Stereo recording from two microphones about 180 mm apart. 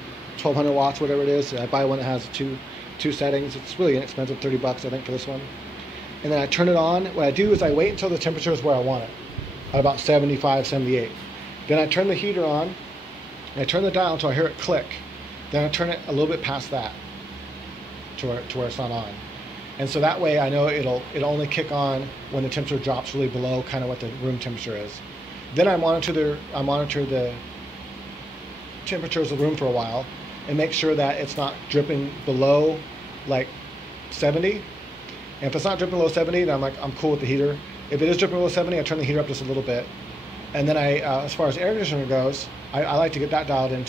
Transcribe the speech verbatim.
twelve hundred watts, whatever it is. I buy one that has two two settings. It's really inexpensive, thirty bucks I think for this one. And then I turn it on. What I do is I wait until the temperature is where I want it, at about seventy-five, seventy-eight. Then I turn the heater on, and I turn the dial until I hear it click. Then I turn it a little bit past that to where, to where it's not on. And so that way I know it'll, it'll only kick on when the temperature drops really below kind of what the room temperature is. Then I monitor the, I monitor the temperatures of the room for a while and make sure that it's not dripping below like seventy. And if it's not dripping below seventy, then I'm like, I'm cool with the heater. If it is dripping below seventy, I turn the heater up just a little bit. And then I, uh, as far as air conditioner goes, I, I like to get that dialed in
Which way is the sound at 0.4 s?
Centre (ahead or behind).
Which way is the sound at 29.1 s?
Centre (ahead or behind).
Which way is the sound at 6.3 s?
5° right (ahead or behind).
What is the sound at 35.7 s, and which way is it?
Speech, centre (ahead or behind).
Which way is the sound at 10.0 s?
10° right (ahead or behind).